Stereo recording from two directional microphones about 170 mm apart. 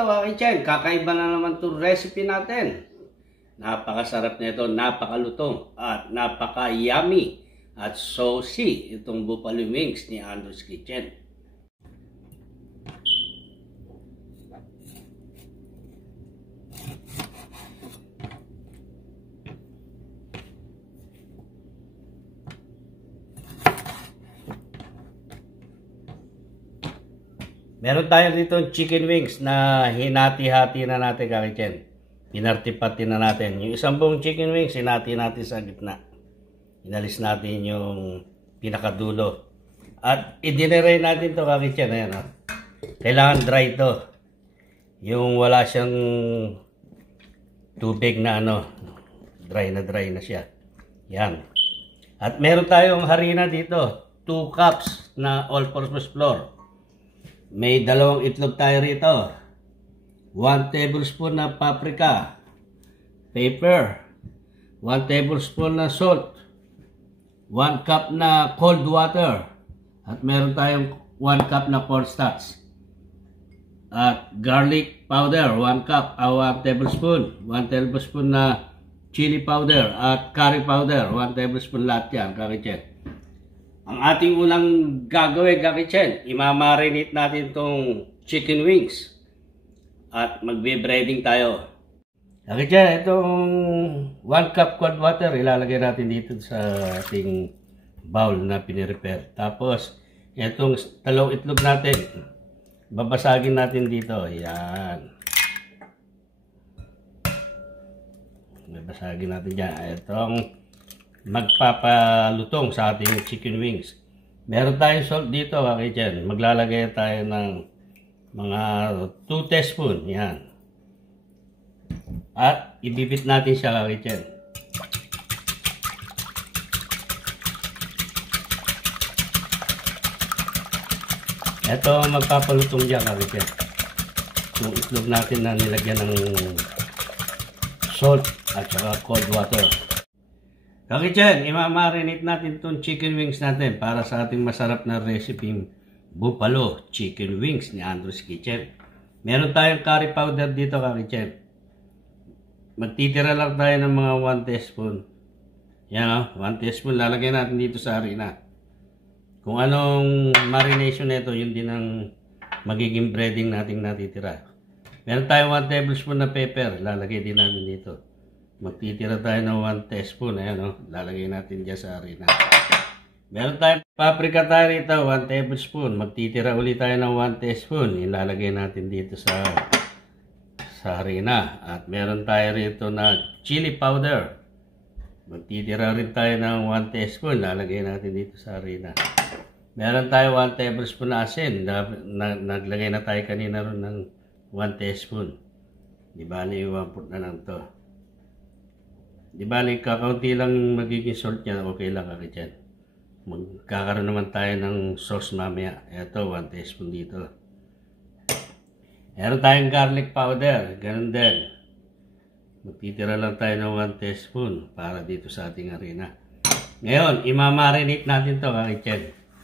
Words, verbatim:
Chen, kakaiba na naman itong recipe natin. Napakasarap nito, napakalutong at napaka-yummy at saucy itong buffalo wings ni Andrew's Kitchen. Meron tayo dito chicken wings na hinati-hati na natin, kakitchen. Pinartipati na natin. Yung isang buong chicken wings, hinati natin sa gitna. Inalis natin yung pinakadulo. At idineray natin to, kakitchen. Ayan, ha? Kailangan dry to. Yung wala siyang tubig na ano. Dry na dry na siya. Yan. At meron tayong harina dito. two cups na all-purpose flour. May dalawang itlog tayo rito. one tablespoon na paprika. Pepper. one tablespoon na salt. one cup na cold water. At meron tayong one cup na cornstarch. At garlic powder. one cup. Uh, one tablespoon. one tablespoon na chili powder. At curry powder. one tablespoon lahat yan, kakitchen. Ang ating unang gagawin, kakitchen, imamarinate natin itong chicken wings at magbe-breading tayo. Kakitchen, itong one cup cold water ilalagay natin dito sa ating bowl na pinirepair. Tapos, itong talong itlog natin, babasagin natin dito. Yan. Babasagin natin dyan. Itong magpapalutong sa ating chicken wings. Meron tayong salt dito, kakitchen. Maglalagay tayo ng mga two teaspoon. Yan. At ibibit natin siya, kakitchen. Ito ang magpapalutong dyan, kakitchen. Yung itlog natin na nilagyan ng salt at saka cold water. Kakitchen, imamarinate natin itong chicken wings natin para sa ating masarap na recipe buffalo chicken wings ni Andrew's Kitchen. Meron tayong curry powder dito, kakitchen. Magtitira lang tayo ng mga one teaspoon. Yan o, one teaspoon lalagyan natin dito sa harina. Kung anong marination nito, yun din ang magiging breading natin natitira. Meron tayong one tablespoon na pepper, lalagay din natin dito. Magtitira tayo ng one teaspoon. Ayan, oh. Lalagay natin dyan sa harina. Meron tayong paprika tayo rito. one tablespoon. Magtitira ulit tayo ng one teaspoon. Ilalagay natin dito sa sa harina. At meron tayo rito na chili powder. Magtitira rin tayo ng one teaspoon. Lalagay natin dito sa harina. Meron tayo one tablespoon na asin. Na, na, naglagay na tayo kanina rin ng one teaspoon. Di bali, one fourth na lang to. Di bali, kakaunti lang magiging salt niya, okay lang, kakitchen. Magkakaroon naman tayo ng sauce mamaya. Ito, one teaspoon dito. Meron tayong garlic powder, ganun din. Magtitira lang tayo ng one teaspoon para dito sa ating harina. Ngayon, imamarinate natin to, kakitchen.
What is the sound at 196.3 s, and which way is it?
Speech, 5° right (ahead or behind).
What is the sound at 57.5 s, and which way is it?
Speech, 10° left (ahead or behind).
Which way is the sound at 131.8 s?
Centre (ahead or behind).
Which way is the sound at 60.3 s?
20° left (ahead or behind).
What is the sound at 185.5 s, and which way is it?
Speech, centre (ahead or behind).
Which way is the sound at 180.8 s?
Centre (ahead or behind).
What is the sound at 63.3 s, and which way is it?
A man's voice, 5° left (ahead or behind).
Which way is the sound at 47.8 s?
5° left (ahead or behind).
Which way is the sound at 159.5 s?
5° right (ahead or behind).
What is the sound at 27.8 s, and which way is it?
Speech, 15° left (ahead or behind).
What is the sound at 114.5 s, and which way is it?
A man's voice, 10° right (ahead or behind).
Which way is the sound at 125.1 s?
10° left (ahead or behind).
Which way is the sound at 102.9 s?
5° left (ahead or behind).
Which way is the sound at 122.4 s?
5° right (ahead or behind).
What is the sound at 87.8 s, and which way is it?
Speech, centre (ahead or behind).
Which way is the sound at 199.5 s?
Centre (ahead or behind).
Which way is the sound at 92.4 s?
5° right (ahead or behind).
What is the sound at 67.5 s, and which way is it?
A man's voice, 10° right (ahead or behind).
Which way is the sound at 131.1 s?
5° left (ahead or behind).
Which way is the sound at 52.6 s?
10° left (ahead or behind).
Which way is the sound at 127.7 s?
10° left (ahead or behind).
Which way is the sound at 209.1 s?
15° right (ahead or behind).